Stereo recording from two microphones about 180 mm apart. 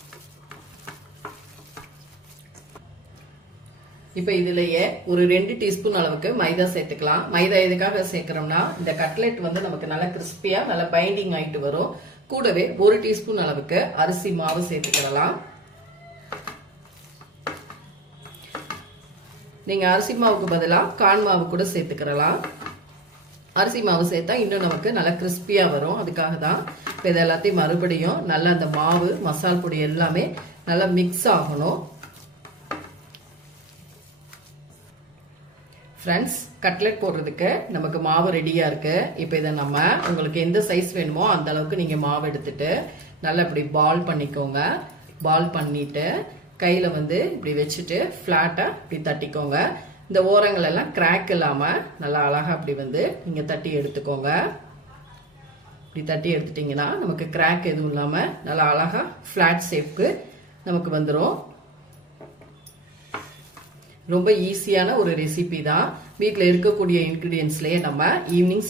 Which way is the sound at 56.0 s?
50° right (ahead or behind).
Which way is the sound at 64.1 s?
50° right (ahead or behind).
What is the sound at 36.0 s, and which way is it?
Speech, 45° right (ahead or behind).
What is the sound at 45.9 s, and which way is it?
A woman's voice, 55° right (ahead or behind).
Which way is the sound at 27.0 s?
55° right (ahead or behind).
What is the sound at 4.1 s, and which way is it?
Speech, 45° right (ahead or behind).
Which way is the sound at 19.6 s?
55° right (ahead or behind).